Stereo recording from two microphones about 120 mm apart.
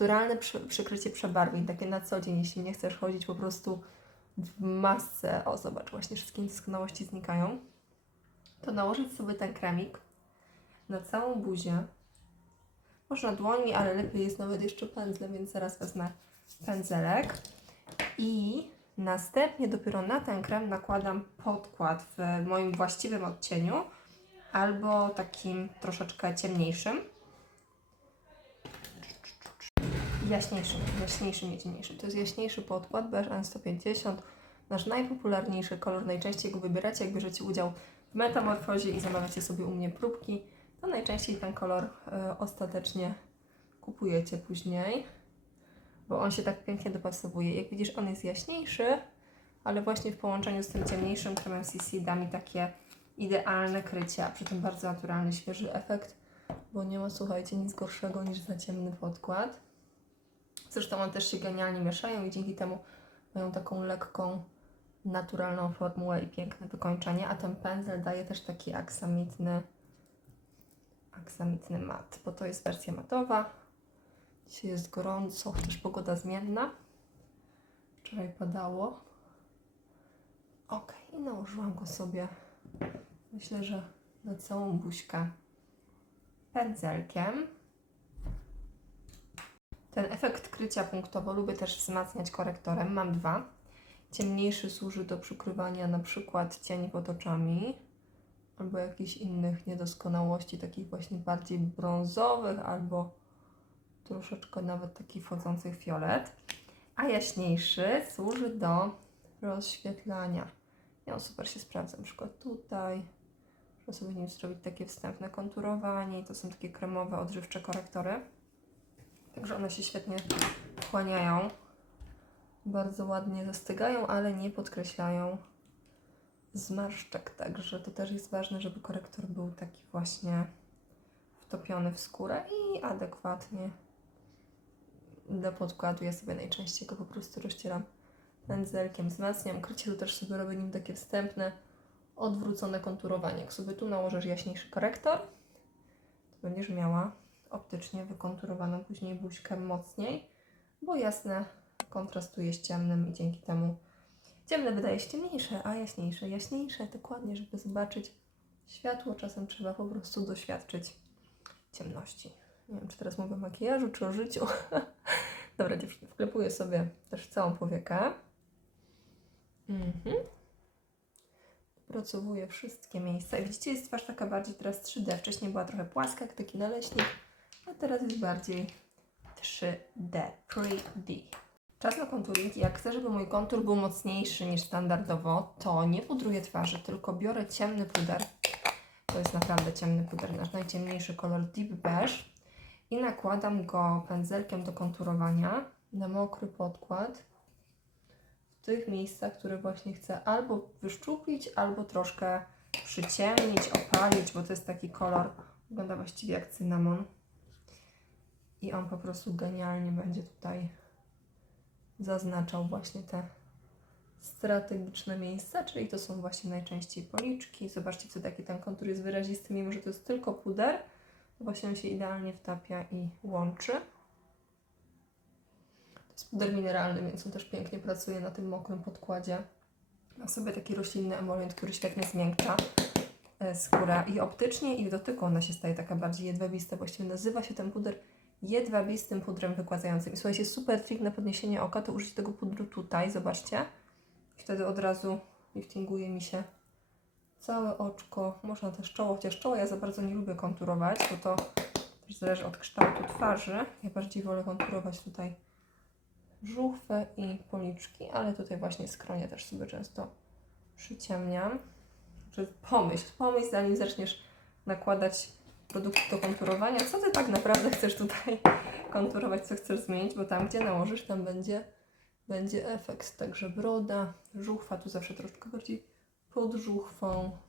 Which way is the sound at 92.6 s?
25° right (ahead or behind).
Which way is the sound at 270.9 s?
35° right (ahead or behind).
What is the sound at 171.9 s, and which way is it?
Speech, 30° right (ahead or behind).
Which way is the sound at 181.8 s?
20° right (ahead or behind).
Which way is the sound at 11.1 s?
25° right (ahead or behind).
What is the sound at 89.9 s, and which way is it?
Speech, 20° right (ahead or behind).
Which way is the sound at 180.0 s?
20° right (ahead or behind).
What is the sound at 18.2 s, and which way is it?
Speech, 25° right (ahead or behind).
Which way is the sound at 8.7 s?
25° right (ahead or behind).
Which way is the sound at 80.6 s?
25° right (ahead or behind).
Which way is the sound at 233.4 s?
20° right (ahead or behind).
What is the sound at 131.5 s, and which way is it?
Speech, 20° right (ahead or behind).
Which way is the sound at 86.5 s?
20° right (ahead or behind).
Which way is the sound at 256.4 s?
25° right (ahead or behind).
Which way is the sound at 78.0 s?
30° right (ahead or behind).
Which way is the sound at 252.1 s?
20° right (ahead or behind).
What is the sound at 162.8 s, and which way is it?
Speech, 20° right (ahead or behind).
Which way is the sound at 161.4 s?
20° right (ahead or behind).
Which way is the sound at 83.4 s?
25° right (ahead or behind).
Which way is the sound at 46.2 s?
20° right (ahead or behind).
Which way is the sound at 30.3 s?
20° right (ahead or behind).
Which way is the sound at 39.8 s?
25° right (ahead or behind).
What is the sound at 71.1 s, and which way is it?
Speech, 20° right (ahead or behind).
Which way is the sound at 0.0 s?
30° right (ahead or behind).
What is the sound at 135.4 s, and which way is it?
Speech, 25° right (ahead or behind).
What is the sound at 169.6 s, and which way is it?
Speech, 45° right (ahead or behind).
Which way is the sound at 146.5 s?
25° right (ahead or behind).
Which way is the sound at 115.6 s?
20° right (ahead or behind).